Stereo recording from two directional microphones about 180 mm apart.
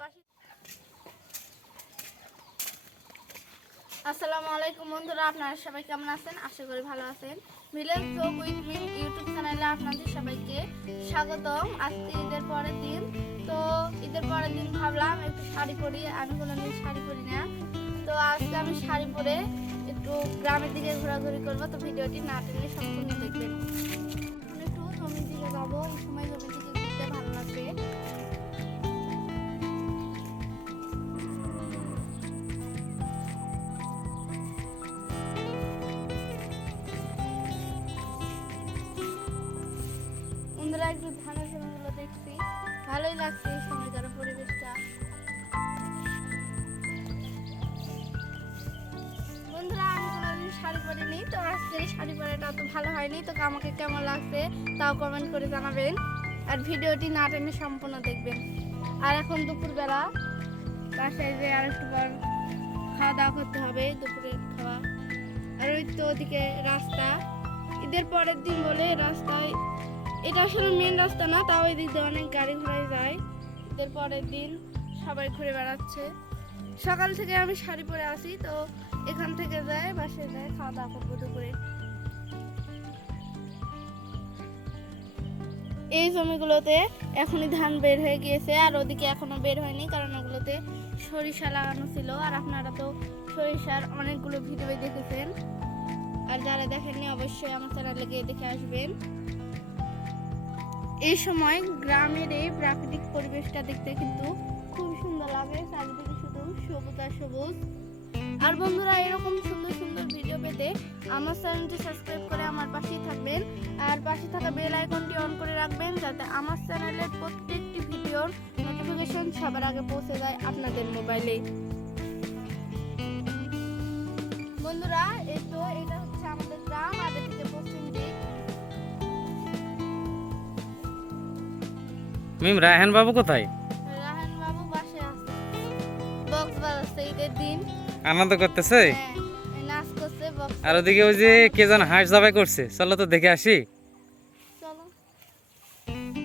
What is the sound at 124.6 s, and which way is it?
Speech, 15° left (ahead or behind).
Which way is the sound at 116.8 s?
5° left (ahead or behind).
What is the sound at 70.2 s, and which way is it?
Speech, 35° right (ahead or behind).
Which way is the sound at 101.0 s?
45° left (ahead or behind).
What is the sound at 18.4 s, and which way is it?
Music, 5° right (ahead or behind).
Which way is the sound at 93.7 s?
20° right (ahead or behind).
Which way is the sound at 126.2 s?
5° left (ahead or behind).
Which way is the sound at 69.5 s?
Centre (ahead or behind).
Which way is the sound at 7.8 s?
5° right (ahead or behind).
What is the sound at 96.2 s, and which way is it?
Speech, 40° right (ahead or behind).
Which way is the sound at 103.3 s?
35° left (ahead or behind).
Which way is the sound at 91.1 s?
30° right (ahead or behind).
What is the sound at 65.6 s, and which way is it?
Music, 45° right (ahead or behind).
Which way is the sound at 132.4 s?
5° right (ahead or behind).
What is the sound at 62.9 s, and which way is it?
Speech, 60° right (ahead or behind).